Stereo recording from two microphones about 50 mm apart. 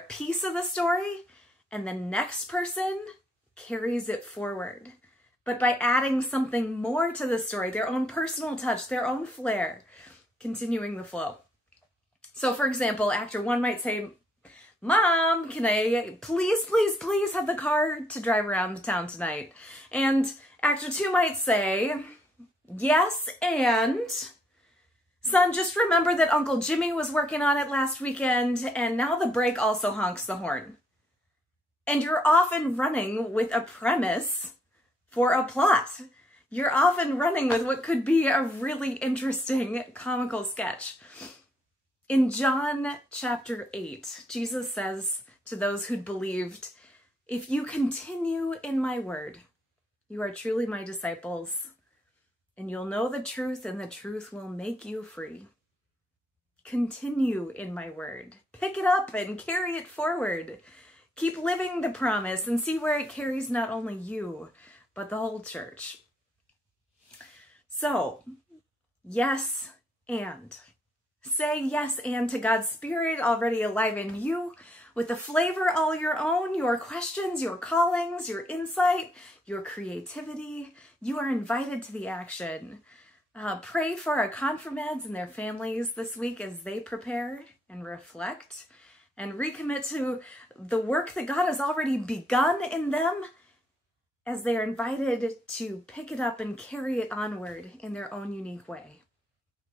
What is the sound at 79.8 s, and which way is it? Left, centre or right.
A woman's voice, centre.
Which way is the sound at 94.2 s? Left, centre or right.
Left.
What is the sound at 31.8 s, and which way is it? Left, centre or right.
A woman's voice, left.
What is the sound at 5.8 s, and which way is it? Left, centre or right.
Speech, centre.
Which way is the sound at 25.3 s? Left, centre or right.
Left.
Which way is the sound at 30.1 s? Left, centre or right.
Left.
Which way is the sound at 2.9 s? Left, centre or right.
Centre.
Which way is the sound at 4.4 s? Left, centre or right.
Left.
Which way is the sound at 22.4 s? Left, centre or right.
Left.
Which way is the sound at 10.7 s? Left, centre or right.
Left.